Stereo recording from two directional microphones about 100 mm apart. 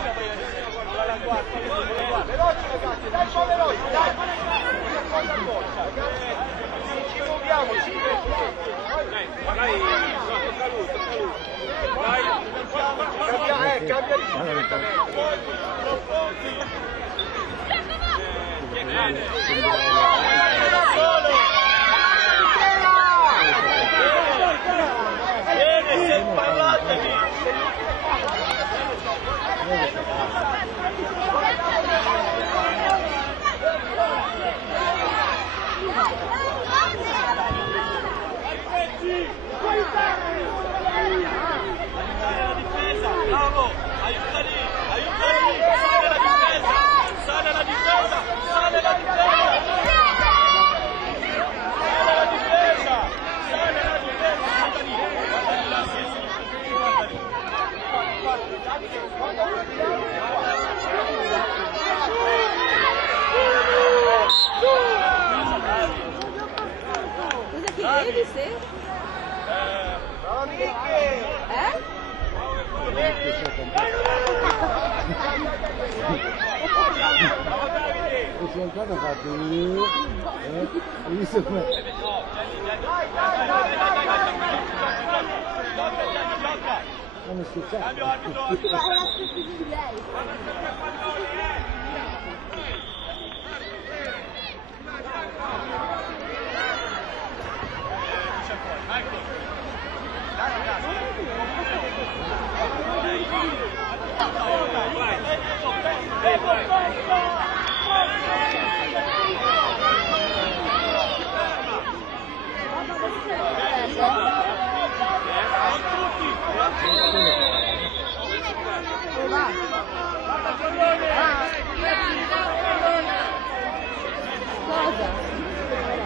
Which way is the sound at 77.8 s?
40° right (ahead or behind).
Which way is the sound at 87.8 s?
40° right (ahead or behind).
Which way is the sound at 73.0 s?
40° right (ahead or behind).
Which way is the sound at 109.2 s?
50° right (ahead or behind).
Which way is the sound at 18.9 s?
45° right (ahead or behind).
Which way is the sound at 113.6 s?
40° right (ahead or behind).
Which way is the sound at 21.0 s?
50° right (ahead or behind).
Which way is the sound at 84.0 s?
40° right (ahead or behind).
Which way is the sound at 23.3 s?
45° right (ahead or behind).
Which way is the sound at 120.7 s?
30° right (ahead or behind).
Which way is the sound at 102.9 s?
40° right (ahead or behind).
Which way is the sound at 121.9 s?
25° right (ahead or behind).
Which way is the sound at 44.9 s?
40° right (ahead or behind).